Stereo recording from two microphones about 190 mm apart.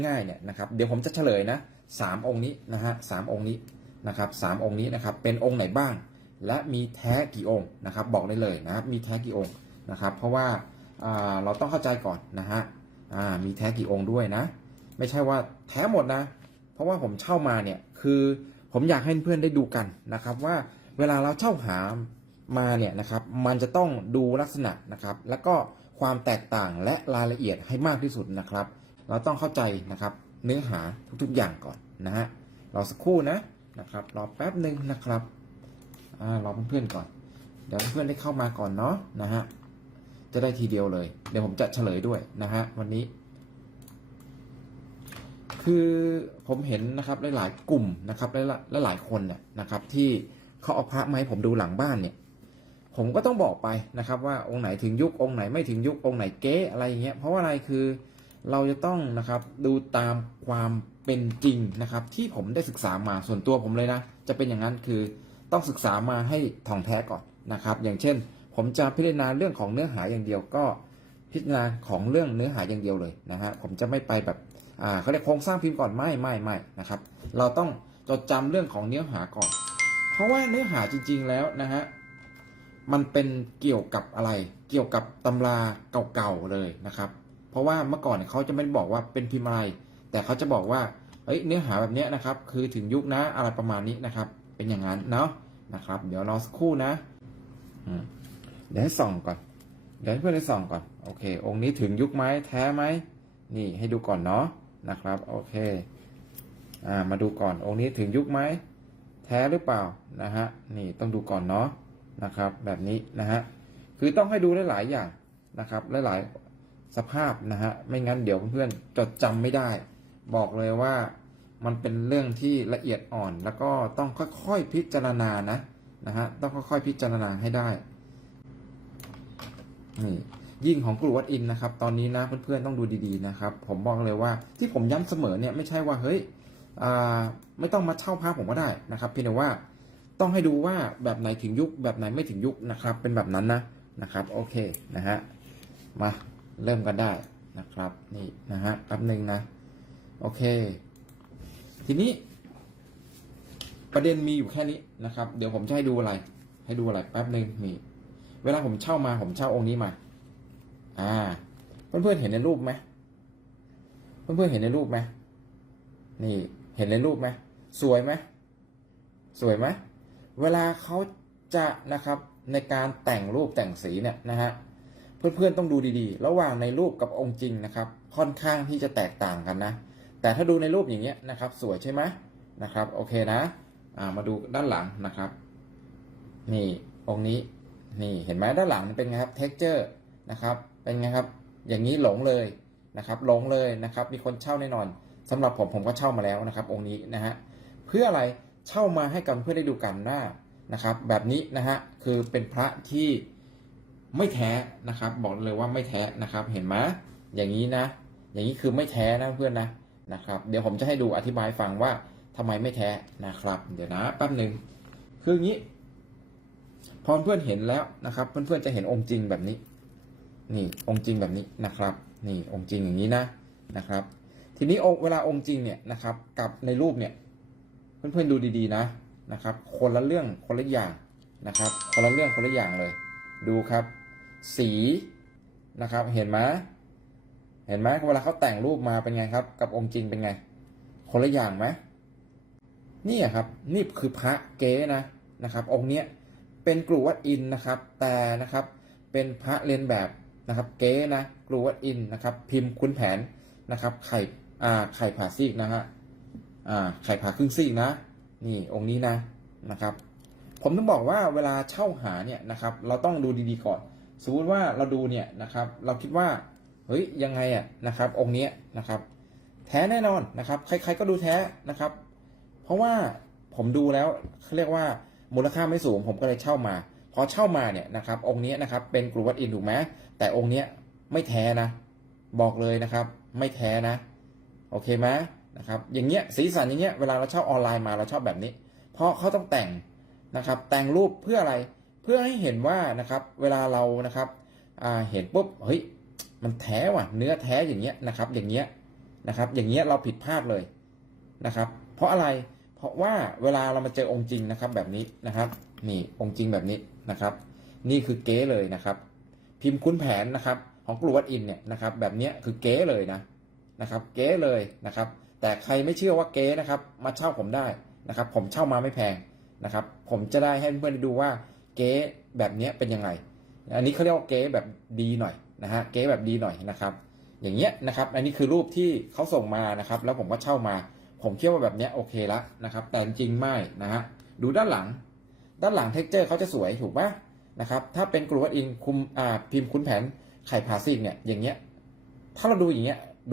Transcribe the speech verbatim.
ง่ายเนี่ยนะครับเดี๋ยวผมจะเฉลยนะสามองค์นี้นะฮะสามองค์นี้นะครับสามองค์นี้นะครับเป็นองค์ไหนบ้างและมีแท้กี่องค์นะครับบอกได้เลยนะครับมีแท้กี่องค์นะครับเพราะว่าเราต้องเข้าใจก่อนนะฮะมีแท้กี่องค์ด้วยนะไม่ใช่ว่าแท้หมดนะเพราะว่าผมเช่ามาเนี่ยคือผมอยากให้เพื่อนได้ดูกันนะครับว่าเวลาเราเช่าหามาเนี่ยนะครับมันจะต้องดูลักษณะนะครับแล้วก็ความแตกต่างและรายละเอียดให้มากที่สุดนะครับเราต้องเข้าใจนะครับเนื้อหาทุกๆอย่างก่อนนะฮะรอสักครู่นะนะครับรอแป๊บหนึ่งนะครับอ่ารอเพื่อนๆก่อนเดี๋ยวเพื่อนได้เข้ามาก่อนเนาะนะฮะจะได้ทีเดียวเลยเดี๋ยวผมจะเฉลยด้วยนะฮะวันนี้คือผมเห็นนะครับหลายๆกลุ่มนะครับและหลายคนเนี่ยนะครับที่เขาเอาพระมาให้ผมดูหลังบ้านเนี่ยผมก็ต้องบอกไปนะครับว่าองค์ไหนถึงยุคองค์ไหนไม่ถึงยุคองค์ไหนเก๊อะไรอย่างเงี้ยเพราะว่าอะไรคือเราจะต้องนะครับดูตามความเป็นจริงนะครับที่ผมได้ศึกษามาส่วนตัวผมเลยนะจะเป็นอย่างนั้นคือต้องศึกษามาให้ท่องแท้ก่อนนะครับอย่างเช่นผมจะพิจารณาเรื่องของเนื้อหาอย่างเดียวก็พิจารณาของเรื่องเนื้อหาอย่างเดียวเลยนะฮะผมจะไม่ไปแบบอ่าเขาเรียกโครงสร้างพิมพ์ก่อนไม่ไม่ไม่นะครับเราต้องจดจำเรื่องของเนื้อหาก่อนเพราะว่าเนื้อหาจริงๆแล้วนะฮะมันเป็นเกี่ยวกับอะไรเกี่ยวกับตำราเก่าๆเลยนะครับเพราะว่าเมื่อก่อนเขาจะไม่บอกว่าเป็นพิมพ์อะไรแต่เขาจะบอกว่าเอ้ยเนื้อหาแบบนี้นะครับคือถึงยุคนะอะไรประมาณนี้นะครับเป็นอย่างนั้นเนาะนะครับเดี๋ยวรอสักครู่นะเดี๋ยวให้ส่องก่อนเดี๋ยวให้เพื่อนได้ส่องก่อนโอเคองค์นี้ถึงยุคไหมแท้ไหมนี่ให้ดูก่อนเนาะนะครับโอเคอ่ามาดูก่อนองค์นี้ถึงยุคไหมแท้หรือเปล่านะฮะนี่ต้องดูก่อนเนาะนะครับแบบนี้นะฮะคือต้องให้ดูได้หลายอย่างนะครับหลายๆสภาพนะฮะไม่งั้นเดี๋ยวเพื่อนๆจดจำไม่ได้บอกเลยว่ามันเป็นเรื่องที่ละเอียดอ่อนแล้วก็ต้องค่อยๆพิจารณานะนะฮะต้องค่อยๆพิจารณาให้ได้นี่ยิ่งของกลุ่มวัดอินนะครับตอนนี้นะเพื่อนๆต้องดูดีๆนะครับผมบอกเลยว่าที่ผมย้ำเสมอเนี่ยไม่ใช่ว่าเฮ้ยอ่าไม่ต้องมาเช่าพระผมก็ได้นะครับเพียงแต่ว่าต้องให้ดูว่าแบบไหนถึงยุคแบบไหนไม่ถึงยุคนะครับเป็นแบบนั้นนะนะครับโอเคนะฮะมาเริ่มกันได้นะครับนี่นะฮะแป๊บนึงนะโอเคทีนี้ประเด็นมีอยู่แค่นี้นะครับเดี๋ยวผมจะให้ดูอะไรให้ดูอะไรแป๊บนึงนี่เวลาผมเช่ามาผมเช่าองค์นี้มาอ่าเพื่อนๆเห็นในรูปไหมเพื่อนๆเห็นในรูปไหมนี่เห็นในรูปไหมสวยไหมสวยไหมเวลาเขาจะนะครับในการแต่งรูปแต่งสีเนี่ยนะฮะ เพื่อนๆต้องดูดีๆระหว่างในรูปกับองค์จริงนะครับค่อนข้างที่จะแตกต่างกันนะแต่ถ้าดูในรูปอย่างเงี้ยนะครับสวยใช่ไหมนะครับโอเคนะอ่ามาดูด้านหลังนะครับนี่องค์นี้นี่เห็นไหมด้านหลังเป็นไงครับ texture นะครับเป็นไงครับอย่างนี้หลงเลยนะครับหลงเลยนะครับมีคนเช่าแน่นอนสำหรับผมผมก็เช่ามาแล้วนะครับองค์นี้นะฮะเพื่ออะไรเช่ามาให้กันเพื่อได้ดูกันหน้านะครับแบบนี้นะฮะคือเป็นพระที่ไม่แท้นะครับบอกเลยว่าไม่แท้นะครับเห็นไหมอย่างนี้นะอย่างนี้คือไม่แท้นะเพื่อนนะนะครับเดี๋ยวผมจะให้ดูอธิบายฟังว่าทำไมไม่แท้นะครับเดี๋ยวนะแป๊บหนึ่งคืออย่างนี้พอเพื่อนเห็นแล้วนะครับเพื่อนๆจะเห็นองค์จริงแบบนี้นี่องค์จริงแบบนี้นะครับนี่องค์จริงอย่างนี้นะนะครับทีนี้เวลาองค์จริงเนี่ยนะครับกับในรูปเนี่ยเพื่อนๆดูดีๆนะนะครับคนละเรื่องคนละอย่างนะครับคนละเรื่องคนละอย่างเลยดูครับสีนะครับเห็นไหมเห็นไหมเวลาเขาแต่งรูปมาเป็นไงครับกับองค์จริงเป็นไงคนละอย่างไหมนี่ครับนี่คือพระเก๊นะนะครับองค์เนี้ยเป็นกรุวัดอินนะครับแต่นะครับเป็นพระเรียนแบบนะครับเก๊นะกรุวัดอินนะครับพิมพ์ขุนแผนนะครับไข่อ่าไข่ผ่าซีกนะฮะอ่าไข่ผ่าครึ่งซีกนะนี่องค์นี้นะนะครับผมต้องบอกว่าเวลาเช่าหาเนี่ยนะครับเราต้องดูดีๆก่อนสมมติว่าเราดูเนี่ยนะครับเราคิดว่าเฮ้ยยังไงอ่ะนะครับองค์นี้นะครับแท้แน่นอนนะครับใครๆก็ดูแท้นะครับเพราะว่าผมดูแล้วเขาเรียกว่ามูลค่าไม่สูงผมก็เลยเช่ามาพอเช่ามาเนี่ยนะครับองค์นี้นะครับเป็นกรุวัดอินถูกไหมแต่องค์นี้ไม่แท้นะบอกเลยนะครับไม่แท้นะโอเคไหมนะครับอย่างเงี้ยสีสันอย่างเงี้ยเวลาเราเช่าออนไลน์มาเราชอบแบบนี้เพราะเขาต้องแต่งนะครับแต่งรูปเพื่ออะไรเพื่อให้เห็นว่านะครับเวลาเรานะครับอ่าเห็นปุ๊บเฮ้ยมันแท้ว่ะเนื้อแท้อย่างเงี้ยนะครับอย่างเงี้ยนะครับอย่างเงี้ยเราผิดพลาดเลยนะครับเพราะอะไรเพราะว่าเวลาเรามาเจอองค์จริงนะครับแบบนี้นะครับนี่องค์จริงแบบนี้นะครับนี่คือเก๊เลยนะครับพิมพ์ขุนแผนนะครับของกรุวัดอินเนี่ยนะครับแบบนี้คือเก๊เลยนะนะครับเก๊เลยนะครับแต่ใครไม่เชื่อว่าเก๊นะครับมาเช่าผมได้นะครับผมเช่ามาไม่แพงนะครับผมจะได้ให้เพื่อนๆดูว่าเก๊แบบนี้เป็นยังไงอันนี้เขาเรียกว่าเก๊แบบดีหน่อยนะฮะเก๊แบบดีหน่อยนะครับอย่างเงี้ยนะครับอันนี้คือรูปที่เขาส่งมานะครับแล้วผมก็เช่ามาผมคิดว่าแบบนี้โอเคละนะครับแต่จริงไม่นะฮะดูด้านหลังด้านหลังเท็กเจอร์เขาจะสวยถูกปะนะครับถ้าเป็นกรุวัดอินคุมอ่าพิมพ์ขุนแผนไข่ผ่าซีกเนี่ยอย่างเงี้ยถ้าเราดูอย่างเงี้ย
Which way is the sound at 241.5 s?
10° right (ahead or behind).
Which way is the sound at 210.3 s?
25° right (ahead or behind).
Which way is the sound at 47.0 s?
25° right (ahead or behind).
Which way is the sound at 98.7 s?
10° right (ahead or behind).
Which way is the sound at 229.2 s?
20° right (ahead or behind).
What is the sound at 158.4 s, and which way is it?
Speech, 25° right (ahead or behind).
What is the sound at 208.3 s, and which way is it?
Speech, 20° right (ahead or behind).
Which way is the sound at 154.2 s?
25° right (ahead or behind).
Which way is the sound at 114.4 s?
10° right (ahead or behind).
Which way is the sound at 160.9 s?
20° right (ahead or behind).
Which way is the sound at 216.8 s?
25° right (ahead or behind).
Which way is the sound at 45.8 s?
20° right (ahead or behind).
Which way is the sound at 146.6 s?
20° right (ahead or behind).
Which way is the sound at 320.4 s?
20° right (ahead or behind).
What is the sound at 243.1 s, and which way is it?
Speech, 20° right (ahead or behind).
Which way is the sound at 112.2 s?
10° right (ahead or behind).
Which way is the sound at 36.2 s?
25° right (ahead or behind).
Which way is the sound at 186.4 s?
20° right (ahead or behind).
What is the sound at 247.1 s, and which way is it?
Speech, 20° right (ahead or behind).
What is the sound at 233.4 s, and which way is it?
Speech, 15° right (ahead or behind).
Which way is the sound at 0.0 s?
15° right (ahead or behind).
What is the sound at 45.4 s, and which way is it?
Music, 20° right (ahead or behind).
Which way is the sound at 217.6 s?
20° right (ahead or behind).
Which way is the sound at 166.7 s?
15° right (ahead or behind).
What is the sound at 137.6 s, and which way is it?
Speech, 15° right (ahead or behind).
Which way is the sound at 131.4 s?
15° right (ahead or behind).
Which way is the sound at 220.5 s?
15° right (ahead or behind).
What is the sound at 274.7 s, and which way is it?
Speech, 15° right (ahead or behind).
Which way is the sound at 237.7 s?
20° right (ahead or behind).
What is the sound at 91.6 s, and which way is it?
Speech, 25° right (ahead or behind).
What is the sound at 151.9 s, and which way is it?
Speech, 25° right (ahead or behind).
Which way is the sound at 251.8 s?
20° right (ahead or behind).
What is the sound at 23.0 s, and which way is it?
Speech, 20° right (ahead or behind).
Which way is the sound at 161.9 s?
20° right (ahead or behind).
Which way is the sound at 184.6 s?
25° right (ahead or behind).